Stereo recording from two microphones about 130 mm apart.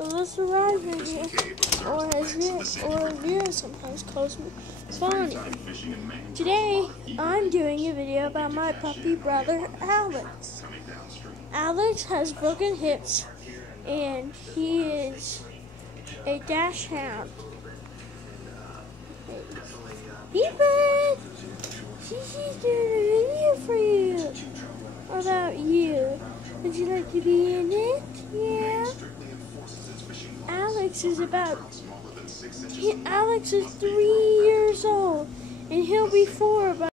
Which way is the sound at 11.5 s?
10° right (ahead or behind).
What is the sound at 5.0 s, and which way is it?
Speech, 10° right (ahead or behind).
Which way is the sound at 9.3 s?
35° right (ahead or behind).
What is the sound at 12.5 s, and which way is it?
Speech, 5° right (ahead or behind).